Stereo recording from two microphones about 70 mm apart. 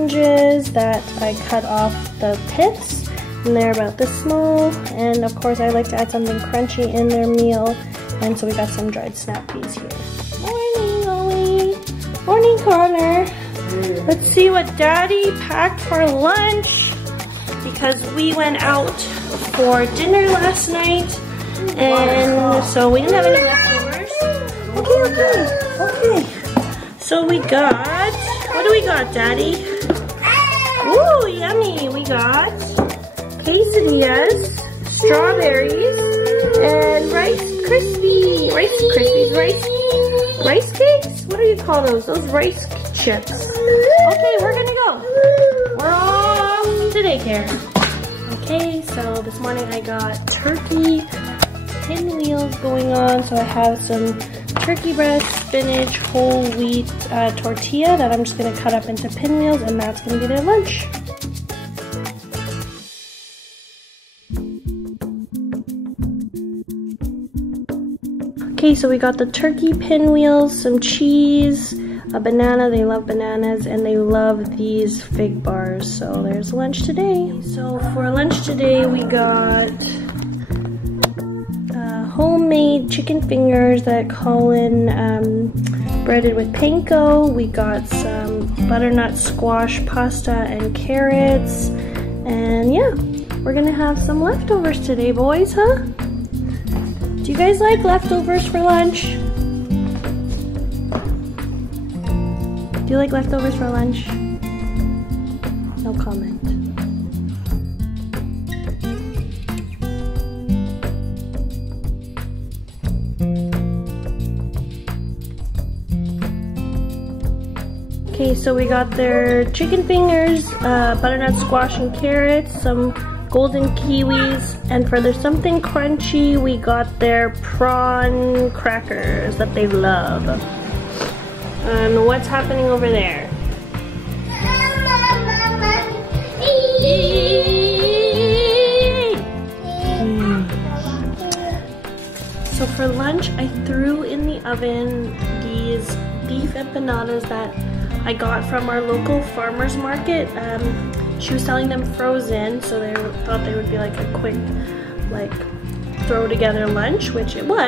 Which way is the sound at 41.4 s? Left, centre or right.
Right.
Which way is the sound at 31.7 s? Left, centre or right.
Right.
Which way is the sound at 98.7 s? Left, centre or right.
Centre.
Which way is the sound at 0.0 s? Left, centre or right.
Centre.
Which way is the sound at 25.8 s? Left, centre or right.
Left.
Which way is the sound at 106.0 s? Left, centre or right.
Centre.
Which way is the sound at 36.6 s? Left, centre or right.
Right.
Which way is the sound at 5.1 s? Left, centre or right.
Centre.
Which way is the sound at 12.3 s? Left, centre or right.
Centre.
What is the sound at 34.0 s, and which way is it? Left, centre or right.
Speech, right.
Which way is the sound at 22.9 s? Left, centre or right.
Centre.